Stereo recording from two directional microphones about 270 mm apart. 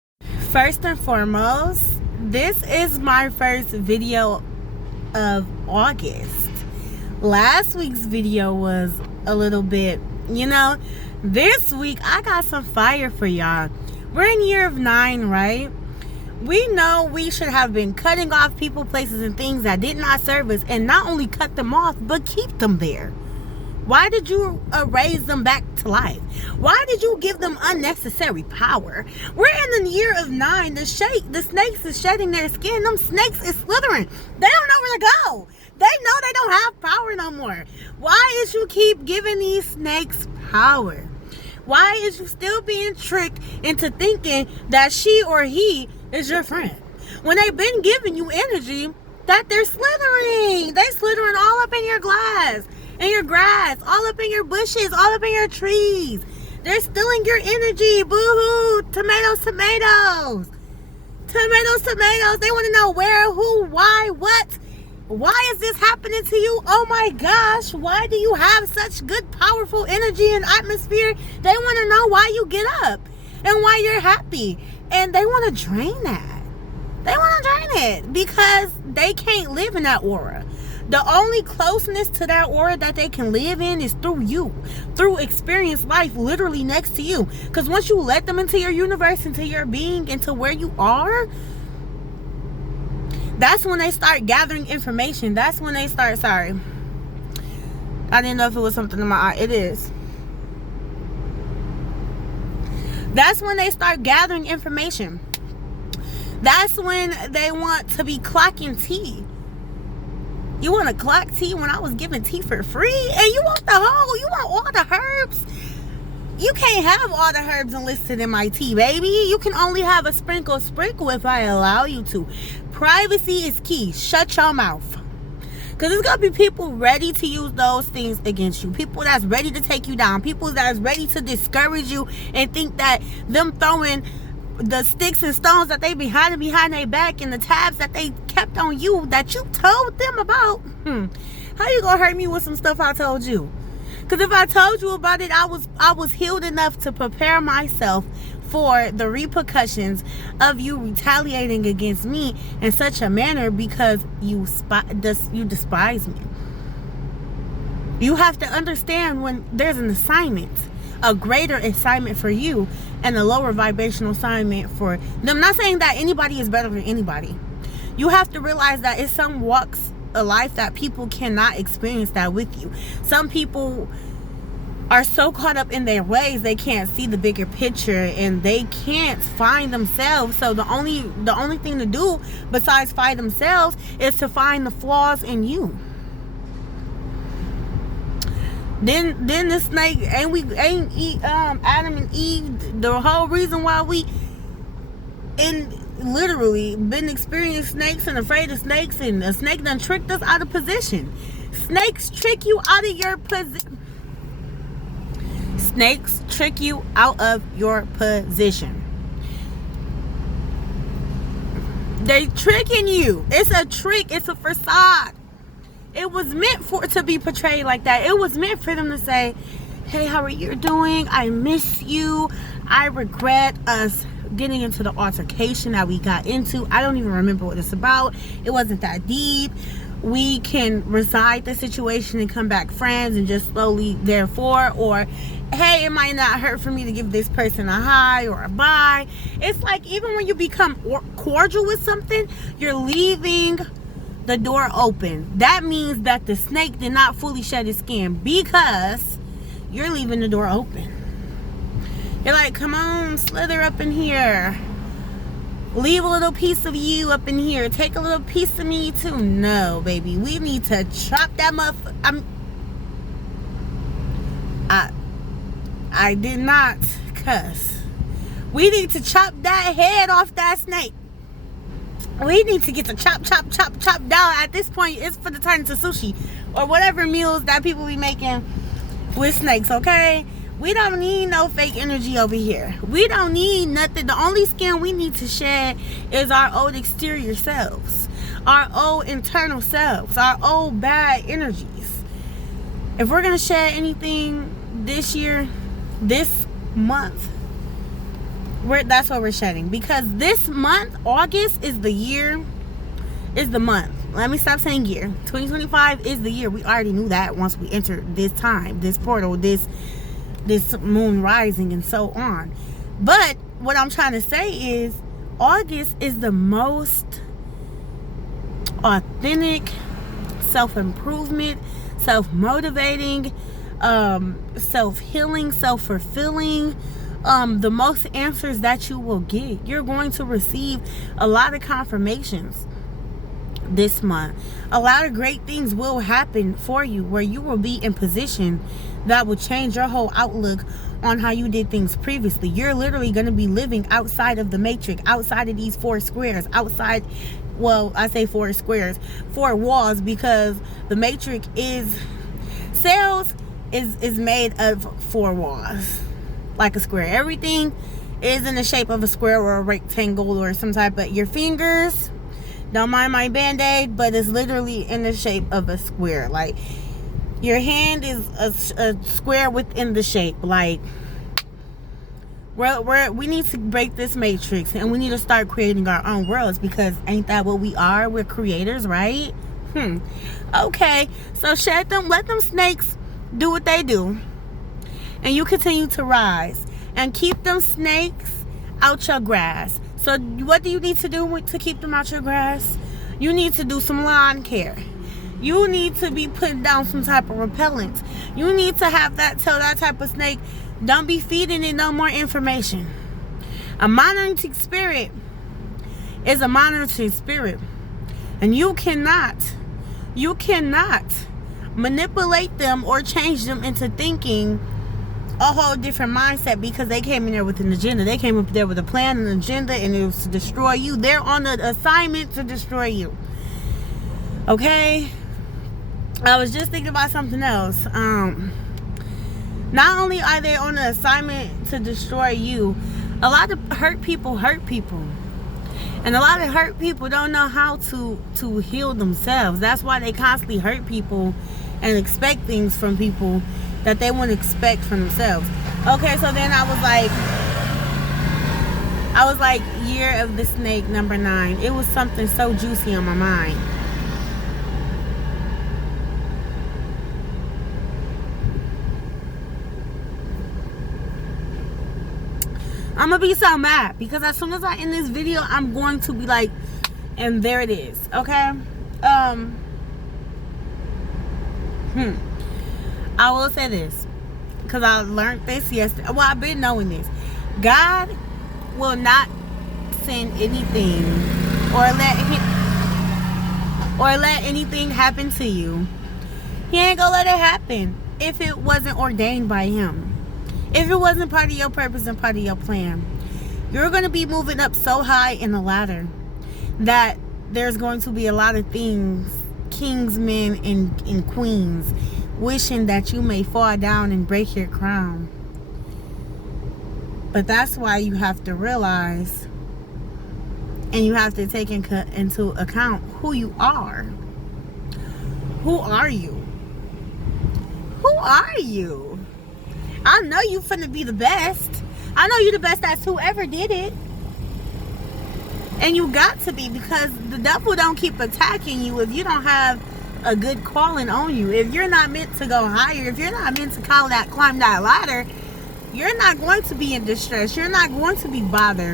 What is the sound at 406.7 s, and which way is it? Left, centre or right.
Speech, right.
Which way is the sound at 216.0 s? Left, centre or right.
Centre.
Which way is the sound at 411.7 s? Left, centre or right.
Centre.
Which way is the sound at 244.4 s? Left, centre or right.
Right.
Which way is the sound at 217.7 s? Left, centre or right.
Centre.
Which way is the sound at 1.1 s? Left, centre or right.
Right.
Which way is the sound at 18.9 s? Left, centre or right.
Centre.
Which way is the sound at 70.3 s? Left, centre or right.
Centre.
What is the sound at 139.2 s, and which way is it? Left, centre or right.
Speech, centre.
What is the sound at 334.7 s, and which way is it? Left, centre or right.
Speech, centre.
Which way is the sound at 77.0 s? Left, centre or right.
Right.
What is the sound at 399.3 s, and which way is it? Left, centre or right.
Speech, right.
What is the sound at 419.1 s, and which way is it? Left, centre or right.
Speech, centre.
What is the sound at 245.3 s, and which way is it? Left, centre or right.
Speech, centre.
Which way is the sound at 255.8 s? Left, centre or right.
Centre.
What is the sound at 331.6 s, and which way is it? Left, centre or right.
Speech, centre.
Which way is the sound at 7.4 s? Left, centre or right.
Centre.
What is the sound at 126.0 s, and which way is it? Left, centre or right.
Speech, centre.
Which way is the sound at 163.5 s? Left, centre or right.
Centre.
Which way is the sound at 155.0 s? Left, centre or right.
Centre.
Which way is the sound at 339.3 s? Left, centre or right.
Centre.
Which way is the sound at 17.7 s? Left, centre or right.
Right.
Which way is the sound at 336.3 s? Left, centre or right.
Right.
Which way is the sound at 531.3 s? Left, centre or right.
Centre.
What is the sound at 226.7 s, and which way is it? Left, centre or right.
Speech, centre.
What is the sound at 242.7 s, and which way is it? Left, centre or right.
Speech, centre.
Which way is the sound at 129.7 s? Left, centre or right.
Centre.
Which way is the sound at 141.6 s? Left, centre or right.
Centre.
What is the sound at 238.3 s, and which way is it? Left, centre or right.
Speech, right.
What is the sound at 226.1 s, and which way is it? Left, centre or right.
Speech, right.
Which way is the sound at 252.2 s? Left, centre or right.
Right.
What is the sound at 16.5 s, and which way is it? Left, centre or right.
Speech, centre.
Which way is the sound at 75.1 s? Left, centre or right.
Centre.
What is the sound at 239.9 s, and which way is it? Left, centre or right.
Speech, centre.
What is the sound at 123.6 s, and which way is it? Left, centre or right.
Speech, centre.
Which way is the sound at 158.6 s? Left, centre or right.
Centre.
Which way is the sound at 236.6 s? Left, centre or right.
Centre.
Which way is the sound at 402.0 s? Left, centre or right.
Right.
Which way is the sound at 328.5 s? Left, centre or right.
Centre.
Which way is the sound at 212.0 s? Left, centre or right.
Centre.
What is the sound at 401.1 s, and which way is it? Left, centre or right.
Speech, centre.